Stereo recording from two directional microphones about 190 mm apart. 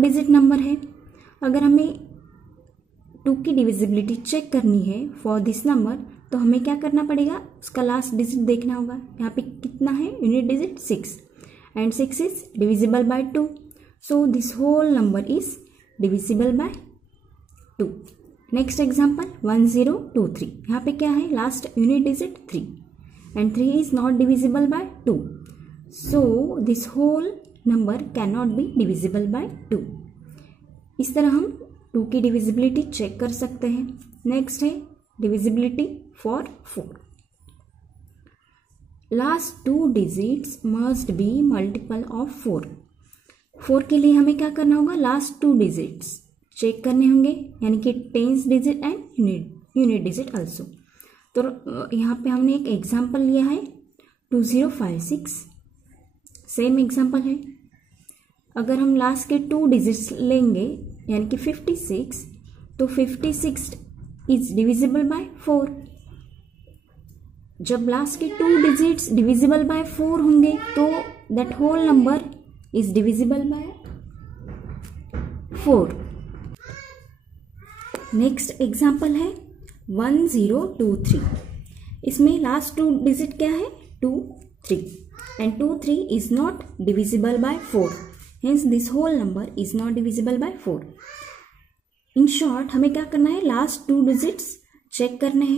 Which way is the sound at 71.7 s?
10° left (ahead or behind).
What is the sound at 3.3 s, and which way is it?
A woman's voice, 10° left (ahead or behind).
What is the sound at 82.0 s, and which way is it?
A woman's voice, 5° left (ahead or behind).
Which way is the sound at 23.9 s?
10° left (ahead or behind).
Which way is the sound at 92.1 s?
10° left (ahead or behind).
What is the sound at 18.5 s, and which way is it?
A woman's voice, 15° left (ahead or behind).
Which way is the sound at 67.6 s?
10° left (ahead or behind).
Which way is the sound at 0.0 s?
10° left (ahead or behind).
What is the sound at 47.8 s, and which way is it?
A woman's voice, 10° left (ahead or behind).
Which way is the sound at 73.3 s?
25° left (ahead or behind).